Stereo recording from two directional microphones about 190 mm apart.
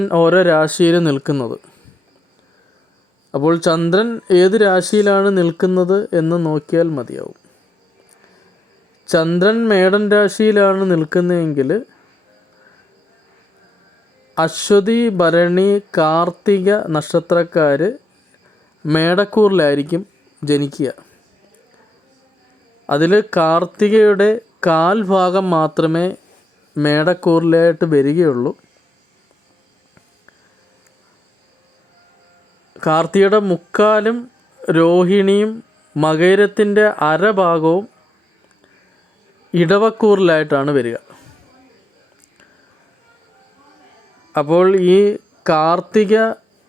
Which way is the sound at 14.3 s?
15° left (ahead or behind).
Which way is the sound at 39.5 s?
5° left (ahead or behind).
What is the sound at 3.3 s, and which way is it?
Speech, 20° left (ahead or behind).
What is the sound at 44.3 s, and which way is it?
Speech, 5° left (ahead or behind).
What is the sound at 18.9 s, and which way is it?
Speech, 10° left (ahead or behind).